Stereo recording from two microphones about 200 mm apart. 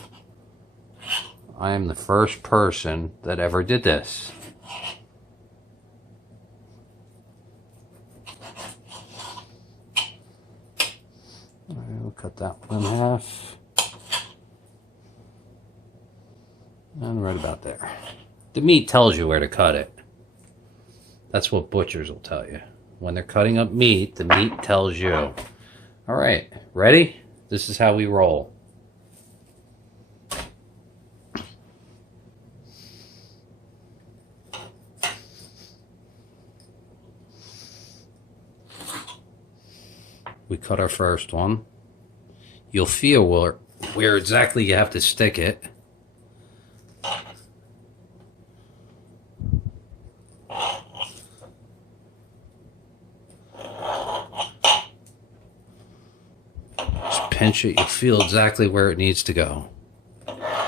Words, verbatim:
I am the first person that ever did this. All right, we'll cut that one in half. And right about there. The meat tells you where to cut it. That's what butchers will tell you. When they're cutting up meat, the meat tells you. All right, ready? This is how we roll. We cut our first one. You'll feel where, where exactly you have to stick it. Pinch it, you'll feel exactly where it needs to go.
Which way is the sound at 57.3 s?
50° left (ahead or behind).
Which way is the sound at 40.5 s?
40° left (ahead or behind).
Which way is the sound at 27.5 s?
40° right (ahead or behind).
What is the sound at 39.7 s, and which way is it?
Snort, 40° left (ahead or behind).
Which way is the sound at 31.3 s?
45° left (ahead or behind).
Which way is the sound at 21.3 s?
50° right (ahead or behind).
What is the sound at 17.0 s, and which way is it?
Speech, 25° left (ahead or behind).